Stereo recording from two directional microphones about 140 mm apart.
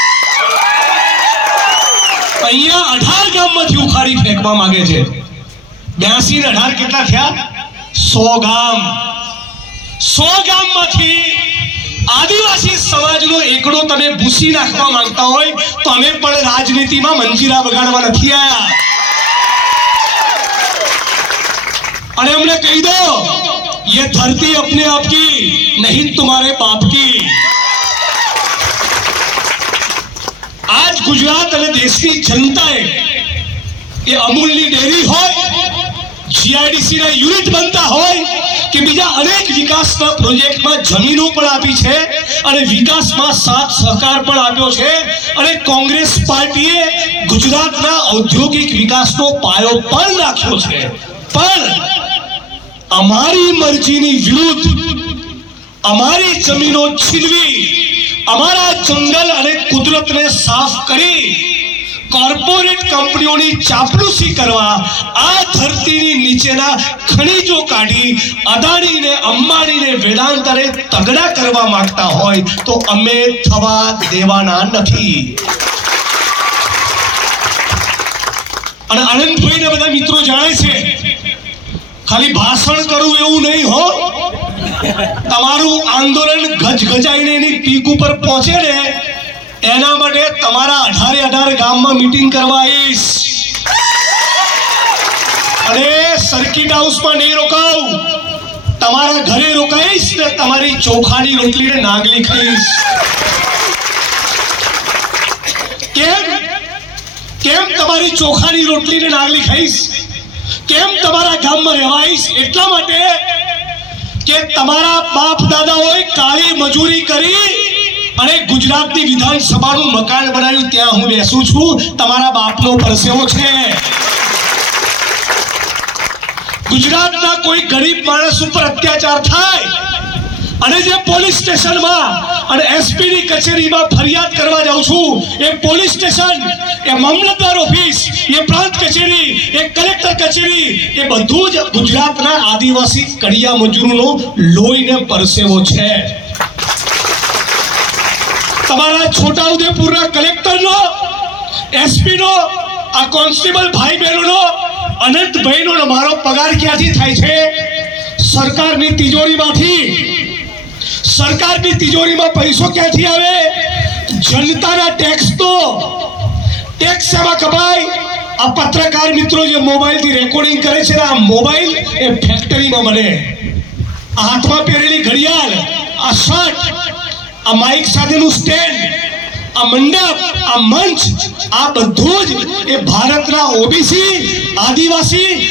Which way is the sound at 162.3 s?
50° right (ahead or behind).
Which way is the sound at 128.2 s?
50° right (ahead or behind).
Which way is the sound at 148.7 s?
50° right (ahead or behind).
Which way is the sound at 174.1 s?
50° right (ahead or behind).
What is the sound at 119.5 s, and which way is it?
Speech, 50° right (ahead or behind).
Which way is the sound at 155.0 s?
45° right (ahead or behind).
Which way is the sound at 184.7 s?
50° right (ahead or behind).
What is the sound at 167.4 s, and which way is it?
A man's voice, 50° right (ahead or behind).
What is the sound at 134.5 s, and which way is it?
Speech, 55° right (ahead or behind).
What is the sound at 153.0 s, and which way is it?
Speech, 50° right (ahead or behind).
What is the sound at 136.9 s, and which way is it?
Speech, 50° right (ahead or behind).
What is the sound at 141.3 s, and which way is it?
Speech, 55° right (ahead or behind).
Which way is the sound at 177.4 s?
50° right (ahead or behind).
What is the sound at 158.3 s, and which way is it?
Speech, 50° right (ahead or behind).